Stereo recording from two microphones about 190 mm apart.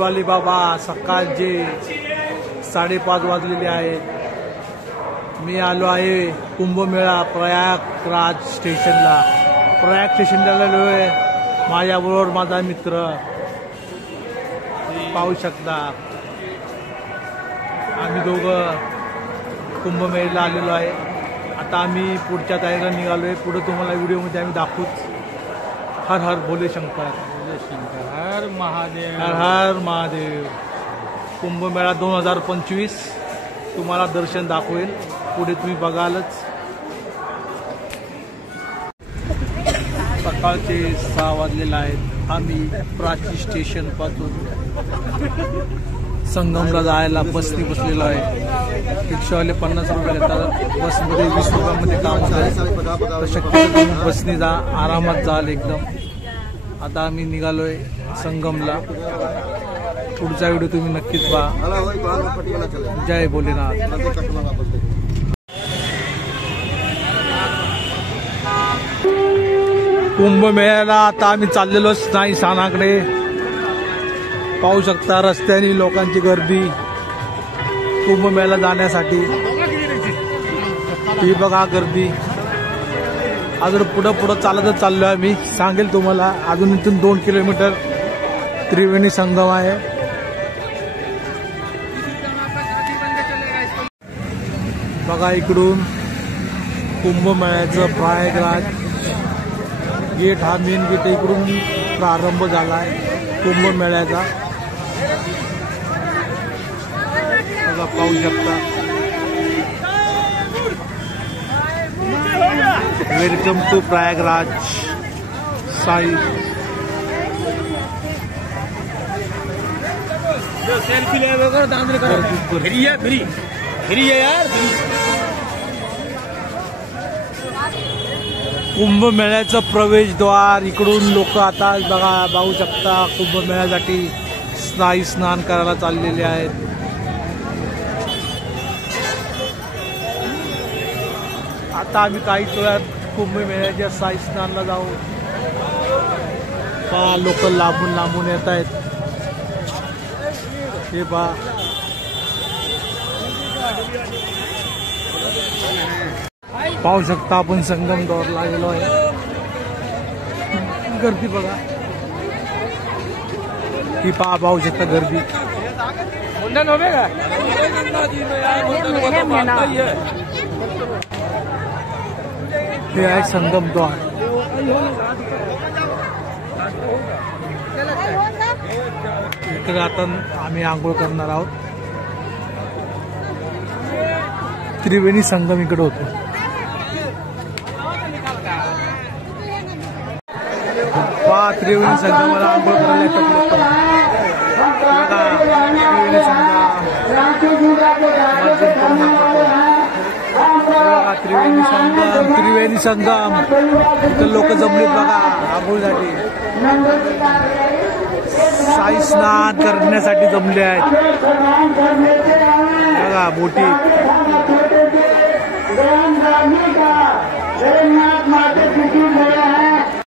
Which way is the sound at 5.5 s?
15° right (ahead or behind).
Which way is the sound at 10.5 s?
10° right (ahead or behind).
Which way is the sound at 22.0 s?
5° right (ahead or behind).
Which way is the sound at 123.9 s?
40° right (ahead or behind).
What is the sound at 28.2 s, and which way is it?
Speech, 20° right (ahead or behind).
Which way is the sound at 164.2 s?
15° right (ahead or behind).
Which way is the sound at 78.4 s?
10° right (ahead or behind).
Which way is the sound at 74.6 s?
25° right (ahead or behind).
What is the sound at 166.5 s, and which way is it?
Speech, 10° left (ahead or behind).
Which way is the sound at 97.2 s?
20° right (ahead or behind).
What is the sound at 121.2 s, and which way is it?
Speech, 50° right (ahead or behind).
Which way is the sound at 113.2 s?
5° right (ahead or behind).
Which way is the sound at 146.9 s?
45° right (ahead or behind).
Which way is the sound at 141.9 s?
10° right (ahead or behind).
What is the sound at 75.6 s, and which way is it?
Speech, 25° right (ahead or behind).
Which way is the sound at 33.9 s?
Centre (ahead or behind).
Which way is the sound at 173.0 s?
10° right (ahead or behind).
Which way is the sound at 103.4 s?
65° left (ahead or behind).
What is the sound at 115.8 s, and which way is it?
Speech, 5° right (ahead or behind).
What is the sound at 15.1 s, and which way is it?
Speech, 5° right (ahead or behind).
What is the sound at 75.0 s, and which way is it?
A man's voice, 10° right (ahead or behind).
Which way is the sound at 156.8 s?
15° right (ahead or behind).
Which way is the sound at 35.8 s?
5° right (ahead or behind).